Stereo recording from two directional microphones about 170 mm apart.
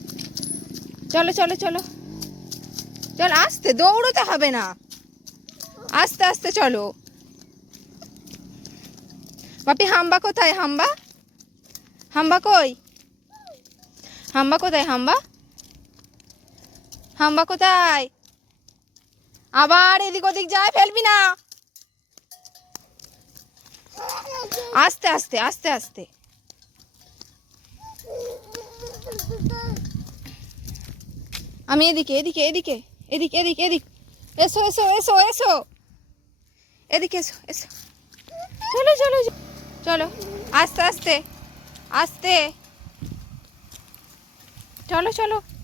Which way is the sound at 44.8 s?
5° right (ahead or behind).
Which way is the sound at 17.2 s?
10° right (ahead or behind).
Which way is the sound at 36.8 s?
15° right (ahead or behind).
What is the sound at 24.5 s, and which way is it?
A child's voice, 10° right (ahead or behind).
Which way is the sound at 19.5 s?
15° right (ahead or behind).